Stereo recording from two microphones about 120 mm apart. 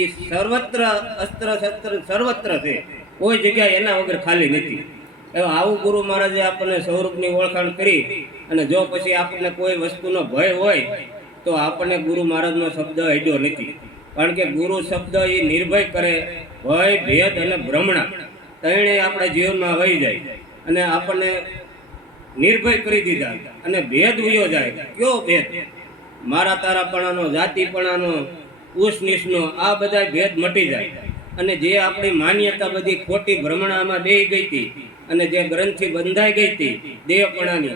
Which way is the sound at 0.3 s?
60° right (ahead or behind).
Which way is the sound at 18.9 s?
55° right (ahead or behind).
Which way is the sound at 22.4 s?
55° right (ahead or behind).